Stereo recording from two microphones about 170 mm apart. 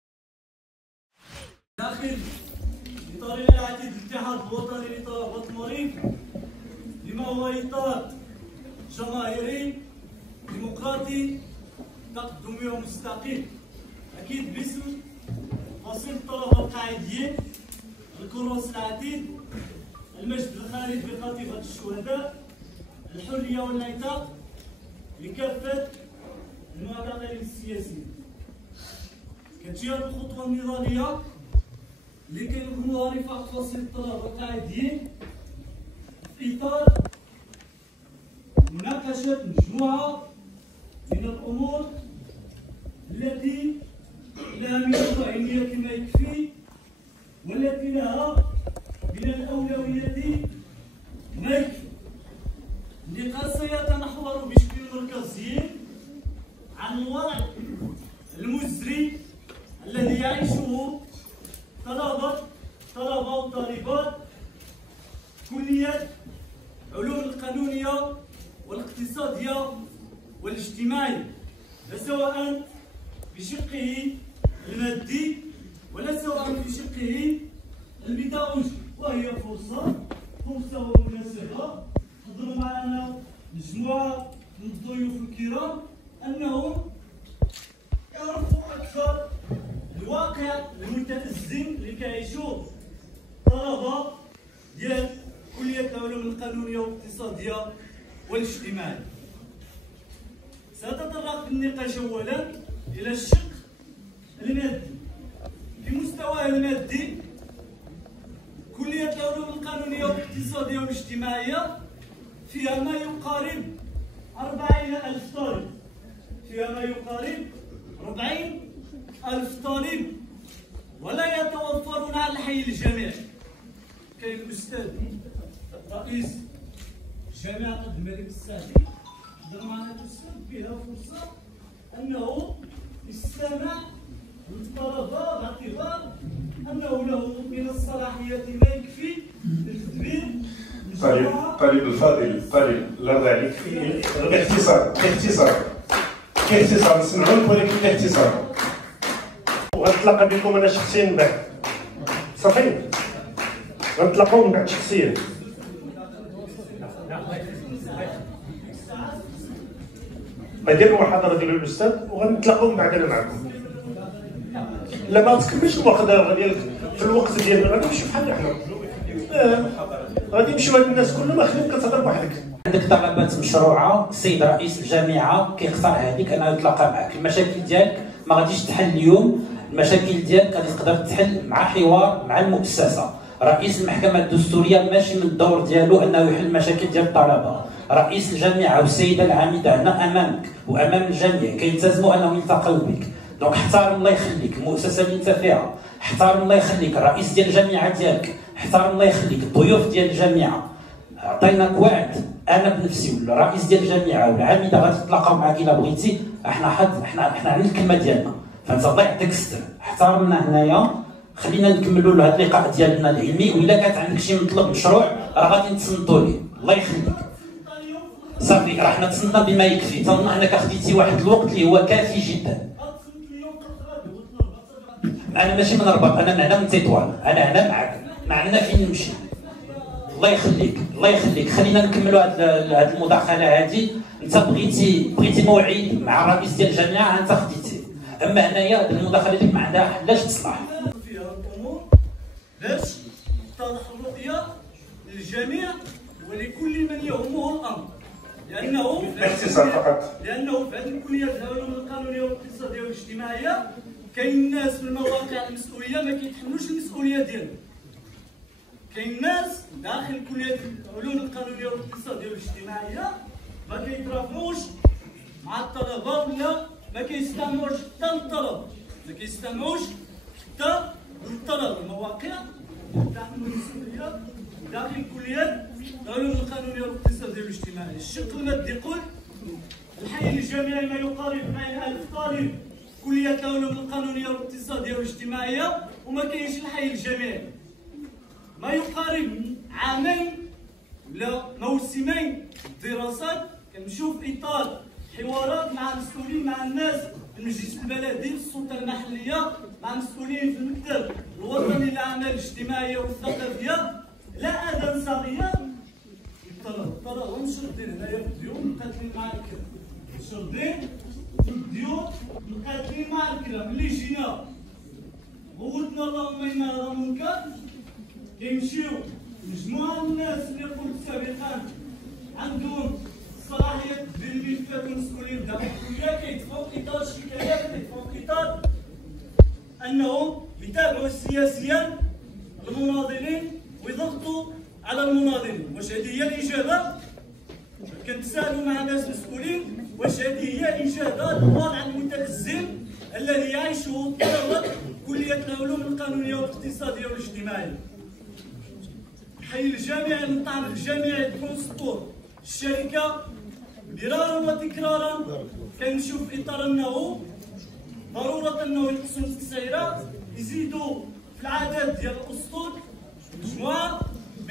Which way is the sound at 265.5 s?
Centre (ahead or behind).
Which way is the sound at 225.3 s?
40° right (ahead or behind).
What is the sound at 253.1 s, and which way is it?
A man's voice, 5° left (ahead or behind).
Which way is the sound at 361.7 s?
Centre (ahead or behind).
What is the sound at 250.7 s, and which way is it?
A man's voice, 5° left (ahead or behind).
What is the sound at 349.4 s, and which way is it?
A man's voice, centre (ahead or behind).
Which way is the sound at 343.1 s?
Centre (ahead or behind).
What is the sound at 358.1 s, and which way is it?
A man's voice, centre (ahead or behind).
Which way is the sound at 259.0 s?
5° left (ahead or behind).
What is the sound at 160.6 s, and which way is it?
Speech, 40° right (ahead or behind).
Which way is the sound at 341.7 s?
Centre (ahead or behind).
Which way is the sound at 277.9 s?
Centre (ahead or behind).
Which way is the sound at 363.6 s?
Centre (ahead or behind).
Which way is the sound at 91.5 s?
5° left (ahead or behind).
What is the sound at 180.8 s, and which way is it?
Speech, 40° right (ahead or behind).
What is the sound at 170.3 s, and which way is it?
Speech, 40° right (ahead or behind).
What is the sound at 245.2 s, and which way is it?
A man's voice, 5° left (ahead or behind).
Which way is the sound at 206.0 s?
40° right (ahead or behind).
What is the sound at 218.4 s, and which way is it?
A man's voice, 40° right (ahead or behind).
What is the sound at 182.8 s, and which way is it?
A man's voice, 40° right (ahead or behind).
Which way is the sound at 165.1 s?
40° right (ahead or behind).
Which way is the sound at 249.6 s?
20° left (ahead or behind).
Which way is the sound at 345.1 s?
Centre (ahead or behind).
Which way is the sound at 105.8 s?
5° left (ahead or behind).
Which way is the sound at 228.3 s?
40° right (ahead or behind).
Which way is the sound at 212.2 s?
40° right (ahead or behind).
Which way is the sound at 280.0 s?
Centre (ahead or behind).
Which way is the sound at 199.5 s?
40° right (ahead or behind).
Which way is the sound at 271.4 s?
Centre (ahead or behind).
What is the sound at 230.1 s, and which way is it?
A man's voice, 40° right (ahead or behind).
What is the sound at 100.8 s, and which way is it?
Speech, 5° left (ahead or behind).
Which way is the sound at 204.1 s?
40° right (ahead or behind).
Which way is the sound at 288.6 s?
Centre (ahead or behind).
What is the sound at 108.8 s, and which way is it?
A man's voice, 5° left (ahead or behind).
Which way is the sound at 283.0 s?
Centre (ahead or behind).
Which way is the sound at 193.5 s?
40° right (ahead or behind).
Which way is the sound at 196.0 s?
40° right (ahead or behind).